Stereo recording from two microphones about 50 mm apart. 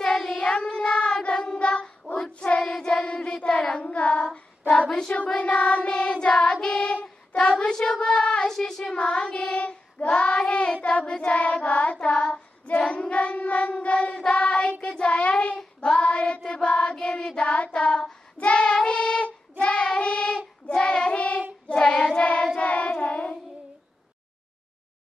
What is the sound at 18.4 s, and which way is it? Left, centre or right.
Child singing, left.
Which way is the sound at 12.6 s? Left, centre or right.
Left.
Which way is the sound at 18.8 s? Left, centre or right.
Centre.